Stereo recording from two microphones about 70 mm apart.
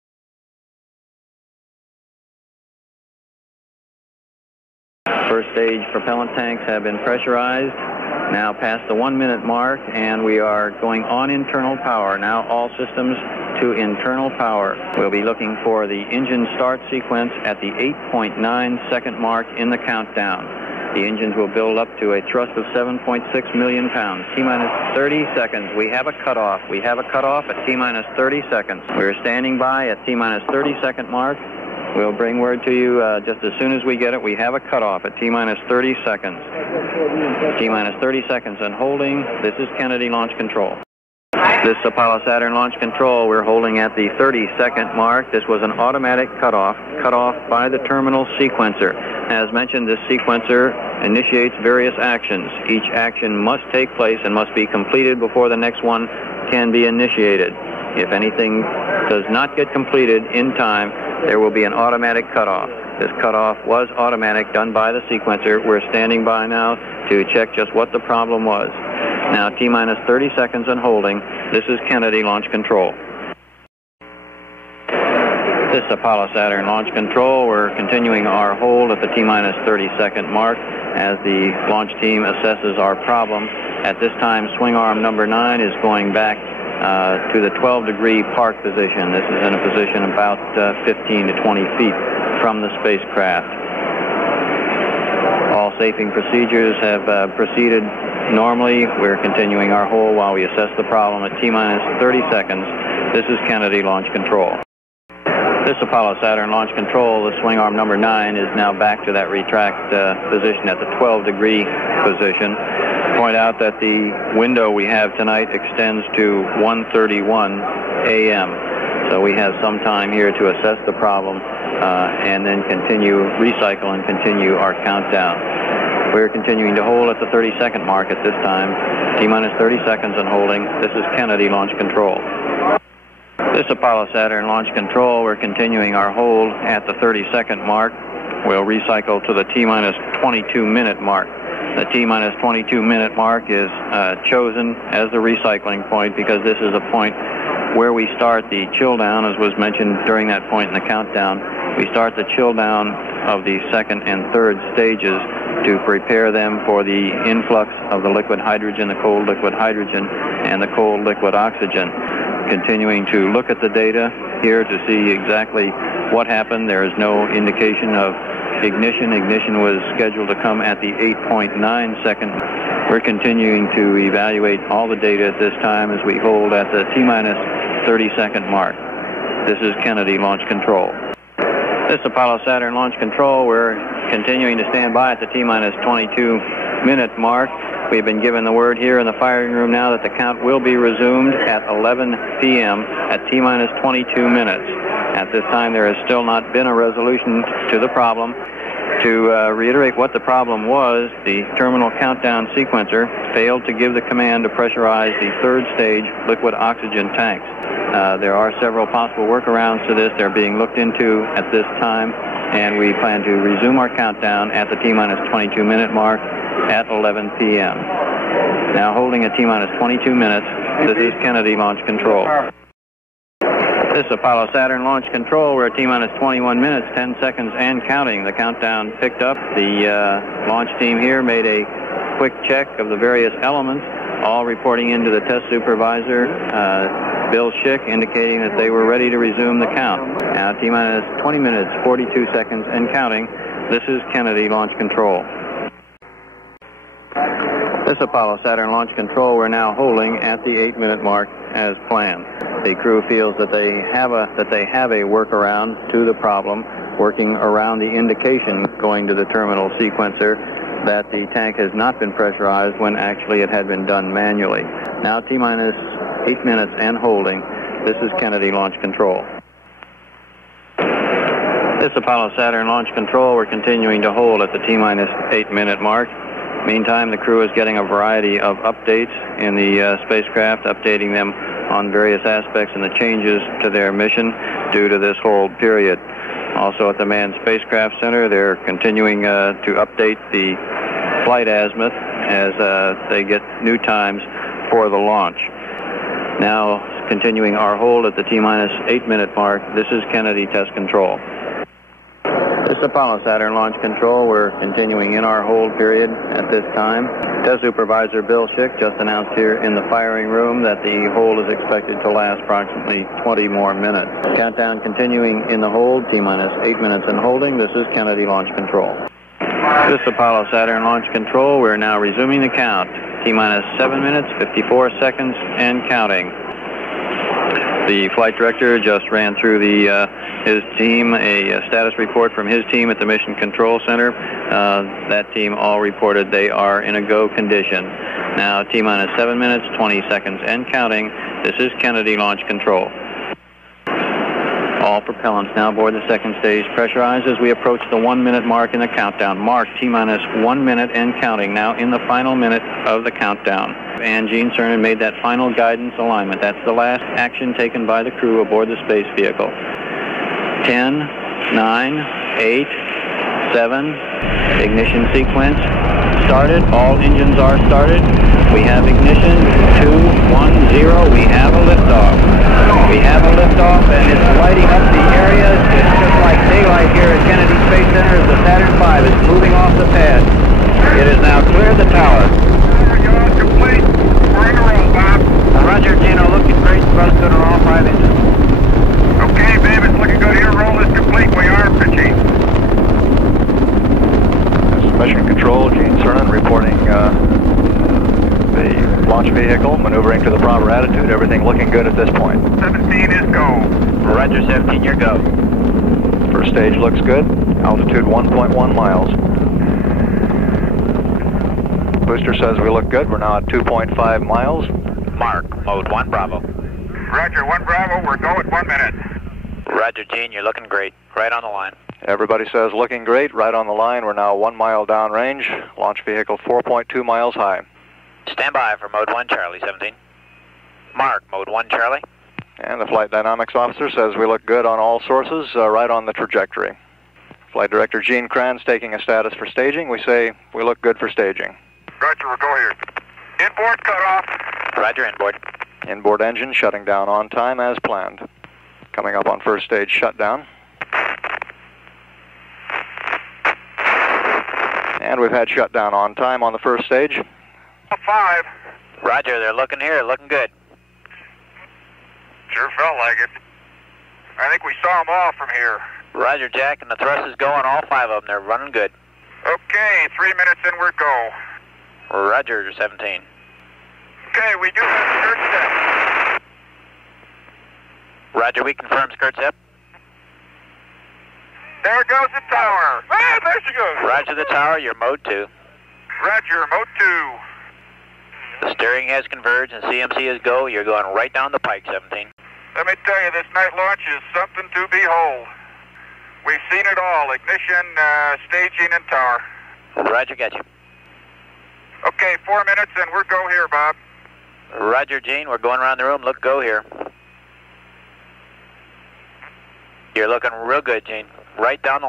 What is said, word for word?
First stage propellant tanks have been pressurized, now past the one minute mark, and we are going on internal power. Now all systems to internal power. We'll be looking for the engine start sequence at the eight point nine second mark in the countdown. The engines will build up to a thrust of seven point six million pounds. T-minus thirty seconds. We have a cutoff. We have a cutoff at T-minus thirty seconds. We're standing by at T-minus thirty second mark. We'll bring word to you uh, just as soon as we get it. We have a cutoff at T-minus thirty seconds. T-minus thirty seconds and holding. This is Kennedy Launch Control. This Apollo Saturn Launch Control, we're holding at the thirty second mark. This was an automatic cutoff, cut off by the terminal sequencer. As mentioned, this sequencer initiates various actions. Each action must take place and must be completed before the next one can be initiated. If anything does not get completed in time, there will be an automatic cutoff. This cutoff was automatic, done by the sequencer. We're standing by now to check just what the problem was. Now T-minus thirty seconds and holding. This is Kennedy Launch Control. This Apollo Saturn Launch Control, we're continuing our hold at the T-minus thirty second mark as the launch team assesses our problem. At this time, swing arm number nine is going back uh, to the twelve degree park position. This is in a position about uh, fifteen to twenty feet from the spacecraft. All safing procedures have uh, proceeded normally. We're continuing our hold while we assess the problem at T-minus thirty seconds. This is Kennedy Launch Control. This Apollo Saturn Launch Control, the swing arm number nine, is now back to that retract uh, position at the twelve degree position. Point out that the window we have tonight extends to one thirty-one a m So we have some time here to assess the problem uh, and then continue, recycle and continue our countdown. We're continuing to hold at the thirty second mark at this time. T-minus thirty seconds and holding. This is Kennedy Launch Control. This Apollo Saturn Launch Control, we're continuing our hold at the thirty second mark. We'll recycle to the T-minus twenty-two minute mark. The T-minus twenty-two minute mark is uh, chosen as the recycling point because this is a point where we start the chill down, as was mentioned during that point in the countdown. We start the chill down of the second and third stages to prepare them for the influx of the liquid hydrogen, the cold liquid hydrogen, and the cold liquid oxygen. Continuing to look at the data here to see exactly what happened. There is no indication of ignition. Ignition was scheduled to come at the eight point nine second. We're continuing to evaluate all the data at this time as we hold at the T-minus thirty second mark. This is Kennedy Launch Control. This Apollo Saturn Launch Control, we're continuing to stand by at the T-minus twenty-two minute mark. We've been given the word here in the firing room now that the count will be resumed at eleven p m at T-minus twenty-two minutes. At this time, there has still not been a resolution to the problem. To uh, reiterate what the problem was, the terminal countdown sequencer failed to give the command to pressurize the third stage liquid oxygen tanks. Uh, there are several possible workarounds to this. They're being looked into at this time, and we plan to resume our countdown at the T-minus twenty-two minute mark at eleven p m Now holding at T-minus twenty-two minutes, this is Kennedy Launch Control. This Apollo Saturn Launch Control, we're at T-minus twenty-one minutes, ten seconds, and counting. The countdown picked up. The uh, launch team here made a quick check of the various elements, all reporting into the test supervisor, uh, Bill Schick, indicating that they were ready to resume the count. Now T-minus twenty minutes, forty-two seconds, and counting. This is Kennedy Launch Control. This Apollo Saturn Launch Control, we're now holding at the eight minute mark as planned. The crew feels that they have a that they have a workaround to the problem, working around the indication going to the terminal sequencer that the tank has not been pressurized when actually it had been done manually. Now T-minus eight minutes and holding. This is Kennedy Launch Control. This Apollo Saturn Launch Control, we're continuing to hold at the T-minus eight minute mark. Meantime, the crew is getting a variety of updates in the uh, spacecraft, updating them on various aspects and the changes to their mission due to this hold period. Also at the Manned Spacecraft Center, they're continuing uh, to update the flight azimuth as uh, they get new times for the launch. Now, continuing our hold at the T-minus eight minute mark, this is Kennedy Test Control. This is Apollo Saturn Launch Control. We're continuing in our hold period at this time. Test Supervisor Bill Schick just announced here in the firing room that the hold is expected to last approximately twenty more minutes. Countdown continuing in the hold, T-minus eight minutes and holding. This is Kennedy Launch Control. This is Apollo Saturn Launch Control. We're now resuming the count. T-minus seven minutes, fifty-four seconds, and counting. The flight director just ran through the uh, his team, a, a status report from his team at the Mission Control Center. Uh, that team all reported they are in a go condition. Now, T-minus seven minutes, twenty seconds, and counting. This is Kennedy Launch Control. All propellants now aboard the second stage pressurized as we approach the one minute mark in the countdown. Mark, T-minus one minute and counting, now in the final minute of the countdown. And Gene Cernan made that final guidance alignment. That's the last action taken by the crew aboard the space vehicle. ten, nine, eight, seven, ignition sequence started. All engines are started. We have ignition, two, one, zero. We have a liftoff. We have a liftoff, and it's lighting up the area. It's just like daylight here at Kennedy Space Center as the Saturn five is moving off the pad. It has now cleared the tower. You're complete. We're in a roll, Bob. Roger, Gino. Looking great. Thrust good on all five engines. Okay, babe. It's looking good here. Roll is complete. We are pitching. Mission Control, Gene Cernan reporting uh, the launch vehicle maneuvering to the proper attitude. Everything looking good at this point. seventeen is go. Roger, seventeen, you're go. First stage looks good. Altitude one point one miles. Booster says we look good. We're now at two point five miles. Mark, mode one Bravo. Roger, one Bravo. We're go at one minute. Roger, Gene, you're looking great. Right on the line. Everybody says looking great, right on the line. We're now one mile downrange. Launch vehicle four point two miles high. Stand by for mode one Charlie, seventeen. Mark, mode one Charlie. And the flight dynamics officer says we look good on all sources, uh, right on the trajectory. Flight director Gene Kranz taking a status for staging. We say we look good for staging. Roger, we'll go here. Inboard cutoff. Roger, inboard. Inboard engine shutting down on time as planned. Coming up on first stage shutdown. And we've had shutdown on time on the first stage. Five. Roger, they're looking here, looking good. Sure felt like it. I think we saw them all from here. Roger, Jack, and the thrust is going, all five of them. They're running good. Okay, three minutes in, we're go. Roger, seventeen. Okay, we do have skirt step. Roger, we confirm skirt step. There goes the tower. Ah, there she goes. Roger, the tower, you're mode two. Roger, mode two. The steering has converged and C M C is go. You're going right down the pike, seventeen. Let me tell you, this night launch is something to behold. We've seen it all, ignition, uh, staging, and tower. Roger, got you. Okay, four minutes and we're go here, Bob. Roger, Gene, we're going around the room. Look, go here. You're looking real good, Gene. Right down the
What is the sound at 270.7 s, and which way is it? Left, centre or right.
Radio, left.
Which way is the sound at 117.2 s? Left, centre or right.
Left.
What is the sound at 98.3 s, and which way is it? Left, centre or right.
Speech, left.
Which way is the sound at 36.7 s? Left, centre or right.
Left.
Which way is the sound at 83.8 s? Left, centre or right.
Centre.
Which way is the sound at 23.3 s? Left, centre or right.
Left.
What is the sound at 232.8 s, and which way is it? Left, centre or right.
A man's voice, left.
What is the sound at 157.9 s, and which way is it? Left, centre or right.
Speech, left.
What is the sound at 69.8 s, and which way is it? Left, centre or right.
A man's voice, left.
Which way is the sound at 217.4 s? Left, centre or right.
Left.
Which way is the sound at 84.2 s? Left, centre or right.
Left.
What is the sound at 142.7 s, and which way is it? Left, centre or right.
Speech, left.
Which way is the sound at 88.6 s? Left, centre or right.
Left.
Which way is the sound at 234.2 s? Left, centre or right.
Left.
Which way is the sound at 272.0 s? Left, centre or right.
Left.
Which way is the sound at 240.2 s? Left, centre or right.
Left.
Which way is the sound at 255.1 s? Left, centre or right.
Left.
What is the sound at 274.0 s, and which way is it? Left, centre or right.
Speech, left.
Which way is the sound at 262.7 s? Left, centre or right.
Left.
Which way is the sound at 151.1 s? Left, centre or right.
Left.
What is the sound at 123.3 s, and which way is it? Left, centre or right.
Speech, centre.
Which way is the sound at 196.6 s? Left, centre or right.
Left.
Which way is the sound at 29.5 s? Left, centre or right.
Left.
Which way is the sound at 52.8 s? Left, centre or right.
Left.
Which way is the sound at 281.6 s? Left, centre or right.
Left.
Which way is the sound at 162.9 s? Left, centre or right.
Left.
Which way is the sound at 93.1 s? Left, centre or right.
Left.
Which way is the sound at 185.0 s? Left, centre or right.
Left.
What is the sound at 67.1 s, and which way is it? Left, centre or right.
A man's voice, left.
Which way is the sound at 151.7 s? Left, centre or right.
Centre.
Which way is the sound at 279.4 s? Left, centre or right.
Left.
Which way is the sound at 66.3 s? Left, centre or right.
Left.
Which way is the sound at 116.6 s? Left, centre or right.
Left.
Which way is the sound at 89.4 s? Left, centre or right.
Left.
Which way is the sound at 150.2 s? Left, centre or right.
Left.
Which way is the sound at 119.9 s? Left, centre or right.
Left.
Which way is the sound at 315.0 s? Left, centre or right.
Left.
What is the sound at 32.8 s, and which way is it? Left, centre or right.
Speech, left.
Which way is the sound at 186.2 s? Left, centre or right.
Left.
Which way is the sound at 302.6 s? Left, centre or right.
Left.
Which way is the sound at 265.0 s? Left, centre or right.
Left.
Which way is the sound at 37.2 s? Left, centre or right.
Left.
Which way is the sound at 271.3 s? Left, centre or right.
Left.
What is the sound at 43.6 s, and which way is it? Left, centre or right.
Speech, left.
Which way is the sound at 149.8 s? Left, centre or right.
Left.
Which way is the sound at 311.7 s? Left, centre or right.
Left.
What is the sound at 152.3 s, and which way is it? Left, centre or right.
Speech, left.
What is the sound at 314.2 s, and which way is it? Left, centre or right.
Speech, left.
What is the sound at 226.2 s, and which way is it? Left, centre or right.
Speech, left.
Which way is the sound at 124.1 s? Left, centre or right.
Left.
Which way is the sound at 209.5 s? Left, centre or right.
Left.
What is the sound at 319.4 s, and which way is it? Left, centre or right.
Speech, left.